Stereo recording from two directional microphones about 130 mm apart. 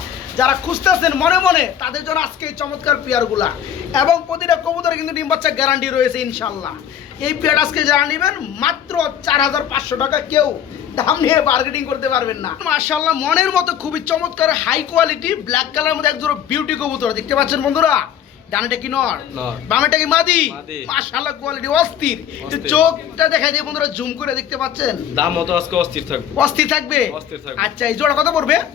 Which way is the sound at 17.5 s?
15° left (ahead or behind).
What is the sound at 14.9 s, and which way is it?
Speech, 10° left (ahead or behind).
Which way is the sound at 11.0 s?
35° left (ahead or behind).